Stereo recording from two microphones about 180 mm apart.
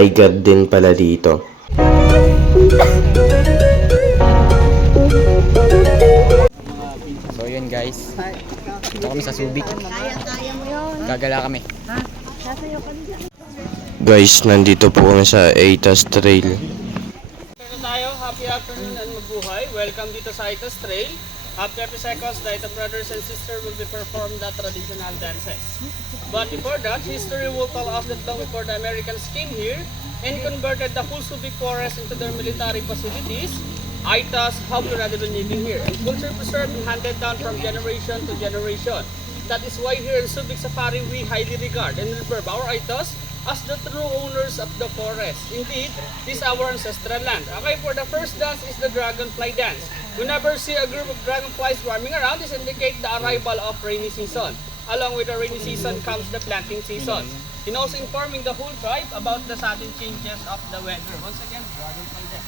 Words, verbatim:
May God din pala dito. So yun guys, ito kami sa Subic. Gagala kami. Guys, nandito po kami sa Aitas Trail. Ito tayo, happy afternoon and mabuhay. Welcome dito sa Aitas Trail. After thirty seconds, the Aita brothers and sisters will be performed the traditional dances. But before that, history will tell us that long before the Americans came here and converted the whole Subic forest into their military facilities, Aitas have already been living here, and culture preserved and handed down from generation to generation. That is why here in Subic Safari we highly regard and revere our Aitas as the true owners of the forest. Indeed, this is our ancestral land. Okay, for the first dance is the dragonfly dance. Whenever see a group of dragonflies swarming around, this indicates the arrival of rainy season. Along with the rainy season comes the planting season. And also informing the whole tribe about the sudden changes of the weather. Once again, dragonfly dance.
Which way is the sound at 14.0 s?
60° right (ahead or behind).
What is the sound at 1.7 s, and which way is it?
Music, 5° right (ahead or behind).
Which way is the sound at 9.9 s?
5° left (ahead or behind).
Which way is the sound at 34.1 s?
Centre (ahead or behind).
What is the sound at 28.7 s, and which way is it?
Speech, centre (ahead or behind).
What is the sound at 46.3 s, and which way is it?
Speech, centre (ahead or behind).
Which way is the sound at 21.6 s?
Centre (ahead or behind).